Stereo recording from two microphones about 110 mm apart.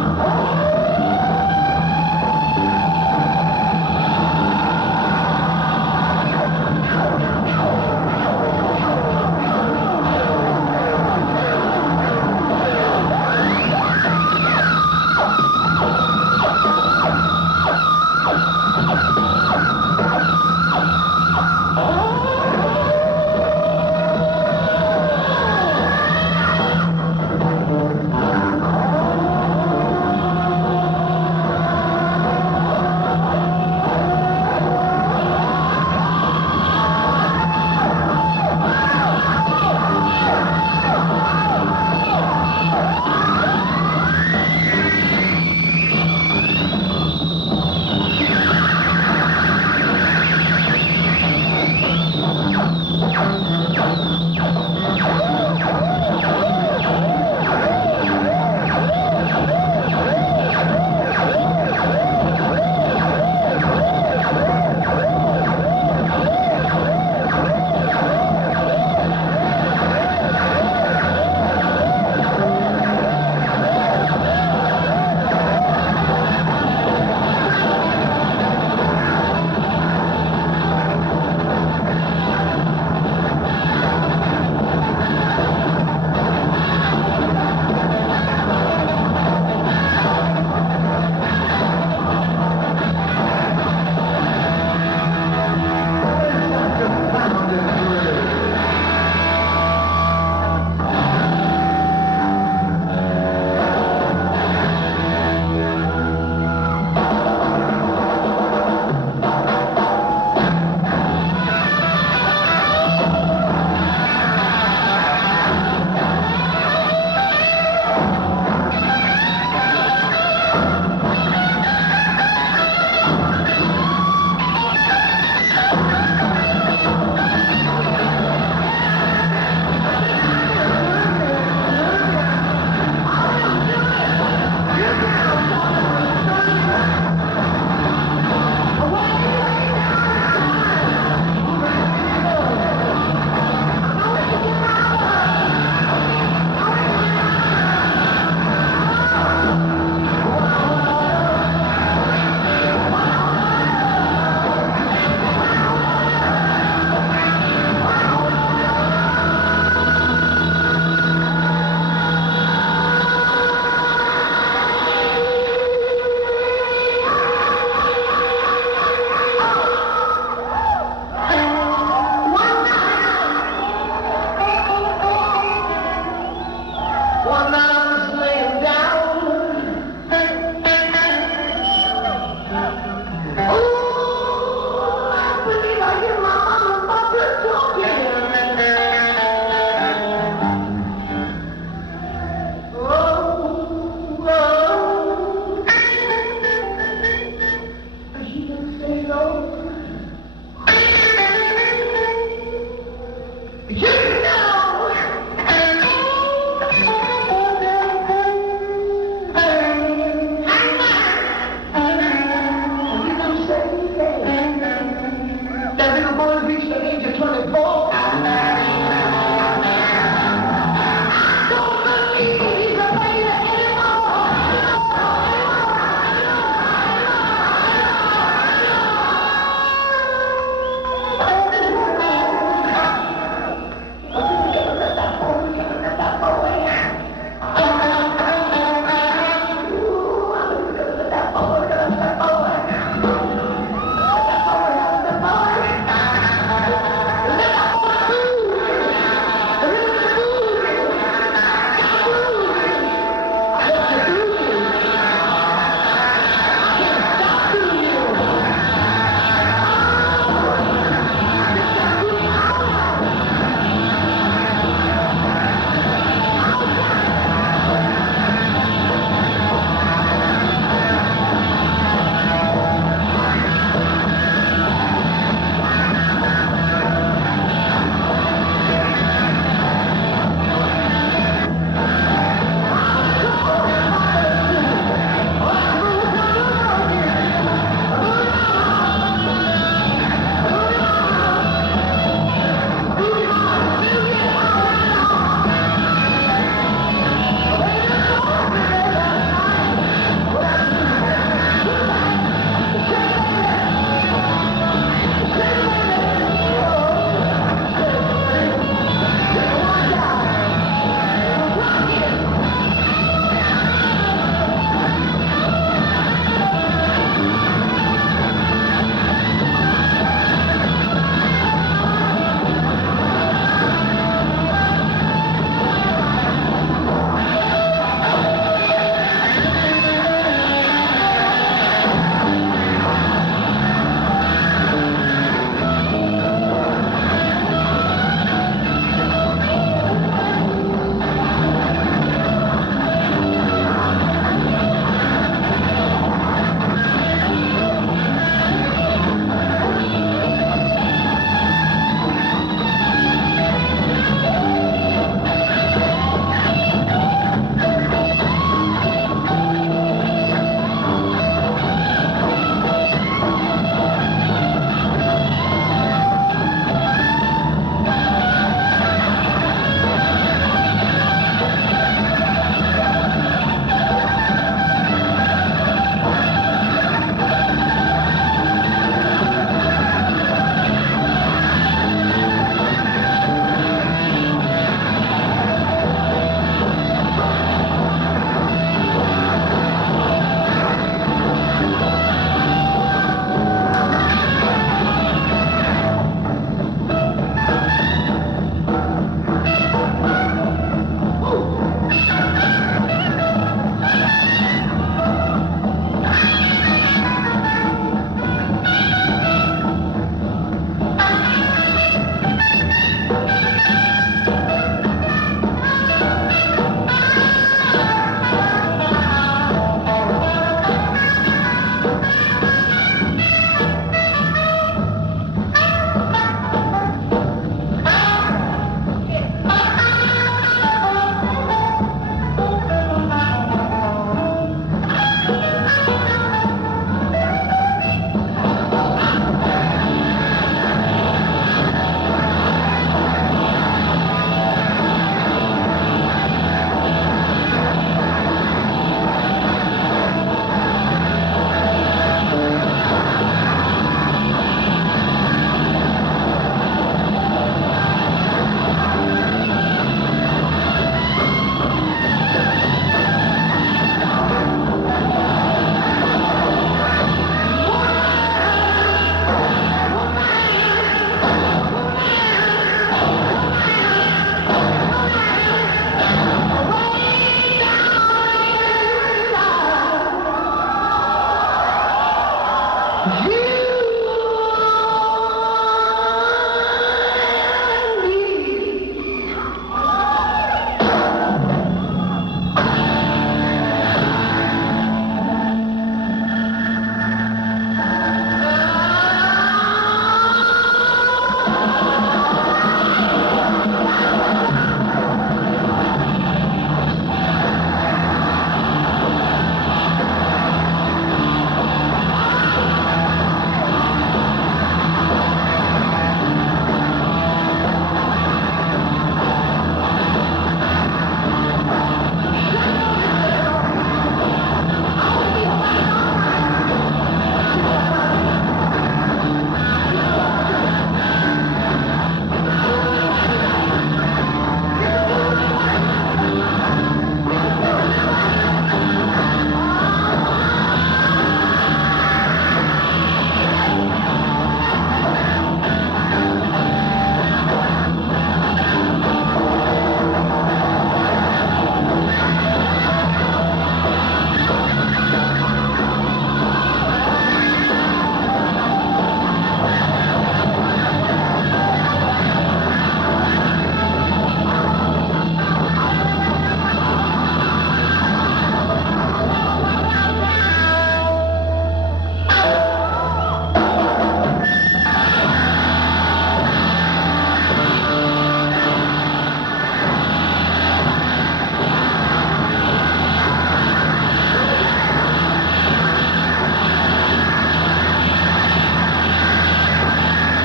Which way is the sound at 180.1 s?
40° left (ahead or behind).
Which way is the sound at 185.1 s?
40° left (ahead or behind).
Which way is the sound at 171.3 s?
35° left (ahead or behind).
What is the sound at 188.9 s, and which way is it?
Music, 40° left (ahead or behind).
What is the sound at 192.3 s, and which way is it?
Chant, 40° left (ahead or behind).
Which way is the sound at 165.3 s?
40° left (ahead or behind).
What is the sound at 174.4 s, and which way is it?
Music, 35° left (ahead or behind).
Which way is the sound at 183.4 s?
35° left (ahead or behind).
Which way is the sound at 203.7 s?
35° left (ahead or behind).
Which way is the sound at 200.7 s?
40° left (ahead or behind).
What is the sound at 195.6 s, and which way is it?
Music, 35° left (ahead or behind).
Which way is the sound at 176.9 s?
40° left (ahead or behind).